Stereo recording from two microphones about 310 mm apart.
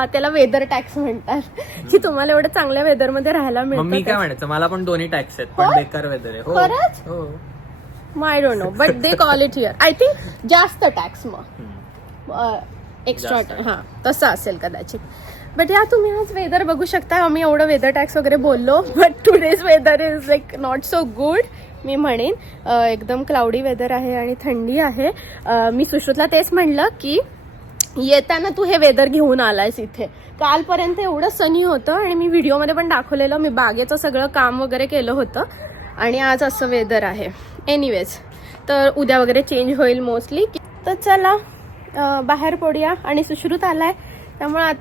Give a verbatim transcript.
त्याला weather tax म्हणतात की तुम्हाला एवढं चांगल्या वेदर मध्ये राहायला मिळतं. मी काय म्हणायचं, मला पण दोन्ही टॅक्स आहेत पण बेकार वेदर आहे. खरंच? हो, I don't know but they call it here. I think जास्त टॅक्स मग एक्स्ट्रा हा तसं असेल कदाचित. बट या तुम्ही आज वेदर बघू शकता. आम्ही एवढं वेदर टॅक्स वगैरे बोललो but today's weather is like not so good मी म्हणेन. एकदम क्लाउडी वेदर आहे आणि थंडी आहे. मी सुश्रुतला तेच म्हणलं की येताना तू हे वेदर घेऊन आलायस इथे. कालपर्यंत एवढं सनी होतं आणि मी व्हिडिओमध्ये पण दाखवलेलं, मी बागेचं सगळं काम वगैरे केलं होतं आणि आज असं वेदर आहे. एनिवेज तर उद्या वगैरे चेंज होईल मोस्टली. तर चला बाहेर पडूया आणि सुश्रुत आलाय त्यामुळे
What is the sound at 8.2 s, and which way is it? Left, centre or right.
A woman's voice, centre.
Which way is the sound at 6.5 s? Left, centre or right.
Centre.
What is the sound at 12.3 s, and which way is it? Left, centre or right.
A woman's voice, centre.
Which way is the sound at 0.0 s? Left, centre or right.
Centre.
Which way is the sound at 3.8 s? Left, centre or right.
Centre.